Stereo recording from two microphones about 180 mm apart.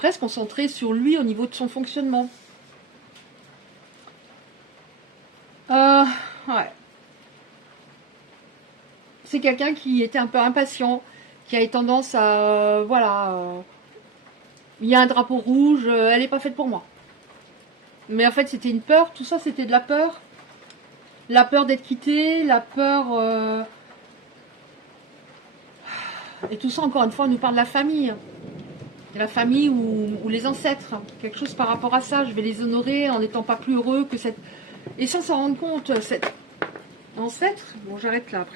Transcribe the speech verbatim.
Après, se concentrer sur lui au niveau de son fonctionnement. Euh, ouais. C'est quelqu'un qui était un peu impatient, qui a eu tendance à... Euh, voilà. Euh, il y a un drapeau rouge, euh, elle n'est pas faite pour moi. Mais en fait, c'était une peur. Tout ça, c'était de la peur. La peur d'être quitté, la peur... Euh, et tout ça, encore une fois, on nous parle de la famille. La famille ou, ou les ancêtres. Quelque chose par rapport à ça. Je vais les honorer en n'étant pas plus heureux que cette... Et sans s'en rendre compte, cet ancêtre... Bon, j'arrête là après.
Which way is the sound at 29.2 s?
45° right (ahead or behind).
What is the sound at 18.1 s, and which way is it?
Speech, 45° right (ahead or behind).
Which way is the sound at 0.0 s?
40° right (ahead or behind).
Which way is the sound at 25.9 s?
35° right (ahead or behind).